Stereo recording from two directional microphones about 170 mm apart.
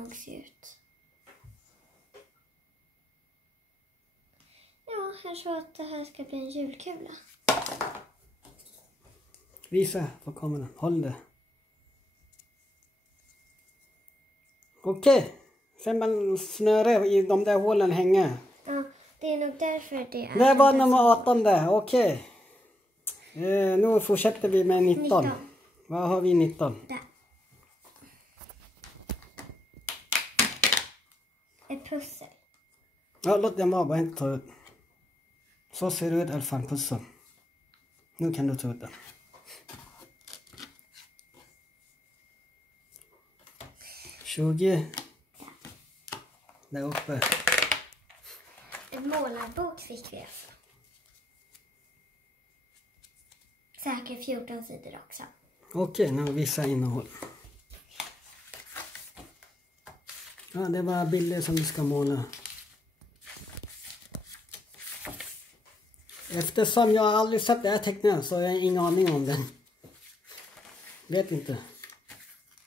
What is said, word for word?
se ut. Ja, jag tror att det här ska bli en julkula. Visa på kameran. Håll det. Okej. Okay. Sen man snöre i de där hålen hänger. Ja, det är nog därför det är. Det var nummer arton där. Okej. Okay. Eh, nu fortsätter vi med nitton. nitton. Vad har vi nitton? Där. Ett pussel. Ja, låt den vara. Bara inte ta ut. Så ser det ut i alla fall, pussel. Nu kan du ta ut den. tjugo. Där uppe. En målarbok fick vi. Säkert fjorton sidor också. Okej, nu visar innehåll. Ja, det var bilder som vi ska måla. Eftersom jag aldrig sett det här tecknet så har jag ingen aning om den. Vet inte.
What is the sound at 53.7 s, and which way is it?
A woman's voice, 55° right (ahead or behind).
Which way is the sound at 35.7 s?
Centre (ahead or behind).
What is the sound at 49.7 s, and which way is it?
Speech, 65° right (ahead or behind).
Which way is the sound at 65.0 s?
10° right (ahead or behind).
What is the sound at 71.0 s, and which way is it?
Speech, 25° left (ahead or behind).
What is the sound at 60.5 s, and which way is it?
Speech, 20° left (ahead or behind).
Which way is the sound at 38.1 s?
Centre (ahead or behind).